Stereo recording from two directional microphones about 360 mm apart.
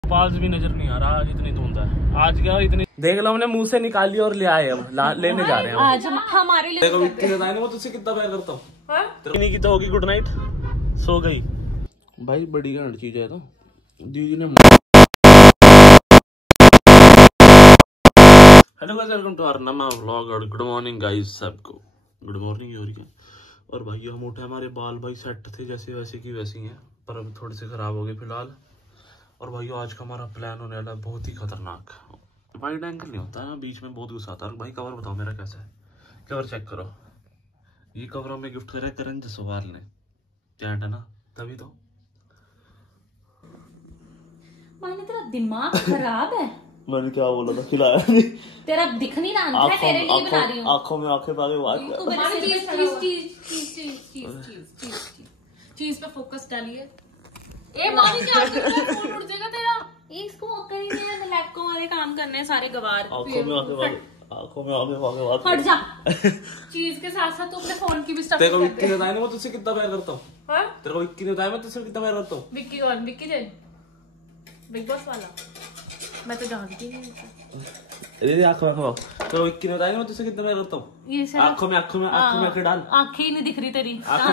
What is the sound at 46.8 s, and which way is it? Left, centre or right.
A man's voice, centre.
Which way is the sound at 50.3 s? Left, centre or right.
Centre.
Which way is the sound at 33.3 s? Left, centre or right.
Centre.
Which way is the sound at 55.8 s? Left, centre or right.
Left.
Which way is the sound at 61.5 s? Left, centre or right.
Left.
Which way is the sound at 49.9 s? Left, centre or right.
Left.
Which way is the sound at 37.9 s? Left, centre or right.
Centre.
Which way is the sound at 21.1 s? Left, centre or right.
Centre.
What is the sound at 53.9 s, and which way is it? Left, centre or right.
A man's voice, centre.